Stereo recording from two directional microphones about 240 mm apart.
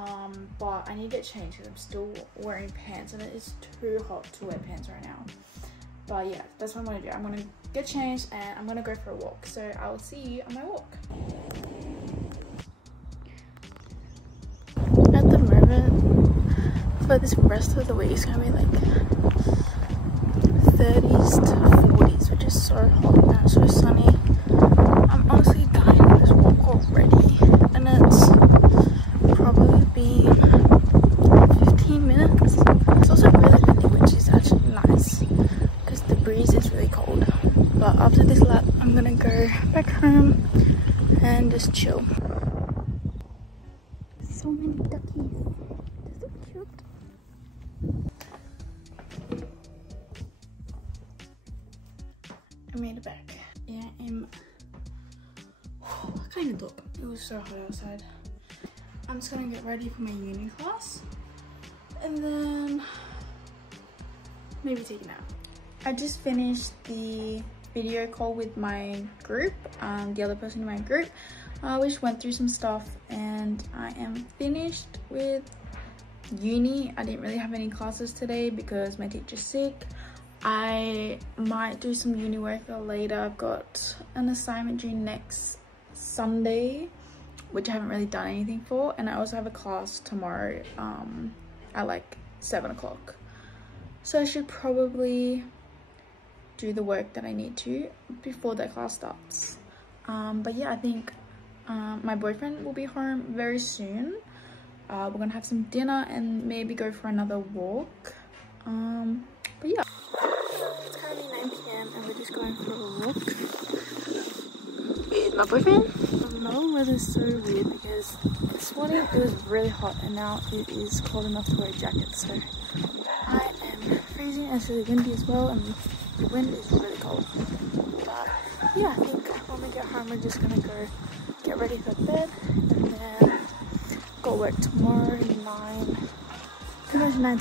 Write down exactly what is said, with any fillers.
Um, but I need to get changed because I'm still wearing pants and it is too hot to wear pants right now. But yeah, that's what I'm gonna do. I'm gonna get changed and I'm gonna go for a walk. So I will see you on my walk. At the moment, for this rest of the week, it's gonna be like thirties to forties, which is so hot and so sunny. I'm honestly dying for this walk already, and it's probably been fifteen minutes. It's also really windy, which is actually nice because the breeze is really cold. But after this lap, I'm gonna go back home and just chill. So many duckies. They're so cute. I made it back. Yeah, I'm oh, I kind of thought it was so hot outside. I'm just gonna get ready for my uni class and then maybe take a nap. I just finished the video call with my group, um, the other person in my group. Uh, we just went through some stuff and I am finished with uni. I didn't really have any classes today because my teacher's sick. I might do some uni work later. I've got an assignment due next Sunday, which I haven't really done anything for, and I also have a class tomorrow um, at like seven o'clock. So I should probably do the work that I need to before that class starts. Um, but yeah, I think um, my boyfriend will be home very soon. Uh, we're gonna have some dinner and maybe go for another walk. Um, but yeah. It's currently nine p m and we're just going for a walk with my boyfriend. The Melbourne weather is so weird because this morning it was really hot and now it is cold enough to wear a jacket. So I am freezing and it's really windy as well, and the wind is really cold. But yeah, I think when we get home we're just gonna go get ready for bed and then go work tomorrow nine. Pretty much nine.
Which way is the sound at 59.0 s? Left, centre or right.
Centre.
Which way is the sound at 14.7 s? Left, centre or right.
Centre.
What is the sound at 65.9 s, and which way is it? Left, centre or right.
Speech, centre.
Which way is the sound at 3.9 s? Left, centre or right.
Centre.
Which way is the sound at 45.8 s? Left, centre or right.
Centre.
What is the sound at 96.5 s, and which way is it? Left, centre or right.
A woman's voice, centre.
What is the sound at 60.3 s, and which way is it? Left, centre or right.
A woman's voice, centre.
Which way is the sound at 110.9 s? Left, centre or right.
Centre.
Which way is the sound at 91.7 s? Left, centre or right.
Centre.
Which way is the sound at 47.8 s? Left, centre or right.
Centre.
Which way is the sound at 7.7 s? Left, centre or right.
Centre.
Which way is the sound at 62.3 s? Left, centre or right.
Right.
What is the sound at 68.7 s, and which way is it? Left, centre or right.
A woman's voice, centre.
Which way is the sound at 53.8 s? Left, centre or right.
Centre.